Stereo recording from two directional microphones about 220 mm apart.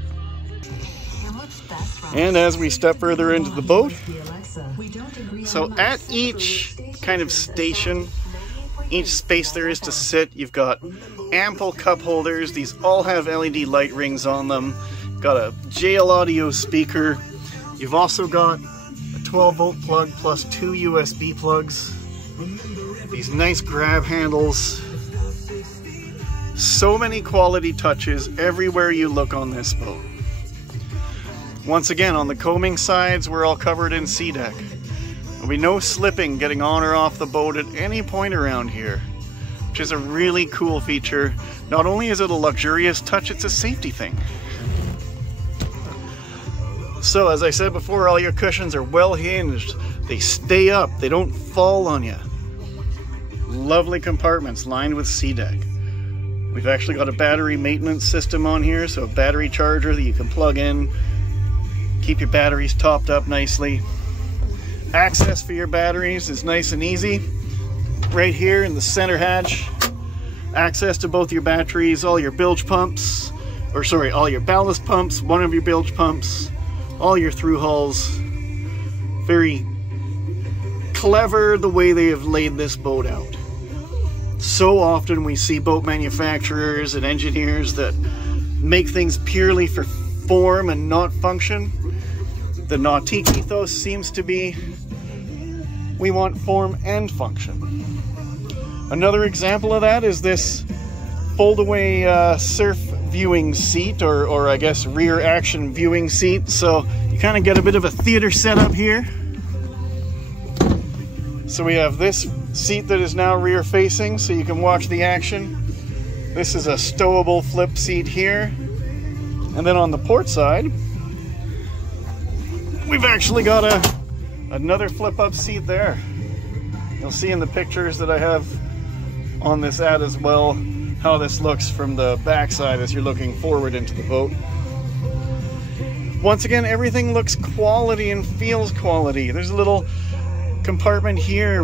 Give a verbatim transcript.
And as we step further into the boat, so at each kind of station, each space there is to sit, you've got ample cup holders. These all have L E D light rings on them. Got a J L audio speaker. You've also got a twelve volt plug plus two U S B plugs. These nice grab handles. So many quality touches everywhere you look on this boat. Once again, on the coaming sides, we're all covered in SeaDek. There'll be no slipping getting on or off the boat at any point around here, which is a really cool feature. Not only is it a luxurious touch, it's a safety thing. So as I said before, all your cushions are well hinged. They stay up, they don't fall on you. Lovely compartments lined with SeaDek. We've actually got a battery maintenance system on here, so a battery charger that you can plug in. Keep your batteries topped up nicely. Access for your batteries is nice and easy. Right here in the center hatch, access to both your batteries, all your bilge pumps, or sorry, all your ballast pumps, one of your bilge pumps, all your through hulls. Very clever the way they have laid this boat out. So often we see boat manufacturers and engineers that make things purely for form and not function. The Nautique ethos seems to be, we want form and function. Another example of that is this fold-away uh, surf viewing seat, or, or I guess rear action viewing seat. So you kind of get a bit of a theater setup here. So we have this seat that is now rear facing, so you can watch the action. This is a stowable flip seat here. And then on the port side, we've actually got a another flip-up seat there. You'll see in the pictures that I have on this ad as well how this looks from the backside as you're looking forward into the boat. Once again, everything looks quality and feels quality. There's a little compartment here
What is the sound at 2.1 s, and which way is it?
A man's voice, centre (ahead or behind).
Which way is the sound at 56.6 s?
5° left (ahead or behind).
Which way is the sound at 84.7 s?
5° left (ahead or behind).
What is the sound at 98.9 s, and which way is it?
Speech, 5° left (ahead or behind).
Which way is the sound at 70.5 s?
5° left (ahead or behind).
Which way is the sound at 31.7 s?
5° left (ahead or behind).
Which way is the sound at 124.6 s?
5° right (ahead or behind).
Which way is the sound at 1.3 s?
25° left (ahead or behind).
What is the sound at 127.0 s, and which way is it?
Speech, 10° right (ahead or behind).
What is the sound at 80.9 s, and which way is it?
Speech, 5° left (ahead or behind).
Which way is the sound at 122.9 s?
5° left (ahead or behind).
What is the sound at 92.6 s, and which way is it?
Speech, 5° left (ahead or behind).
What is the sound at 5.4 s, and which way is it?
A man's voice, 5° left (ahead or behind).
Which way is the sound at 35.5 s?
Centre (ahead or behind).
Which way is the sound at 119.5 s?
Centre (ahead or behind).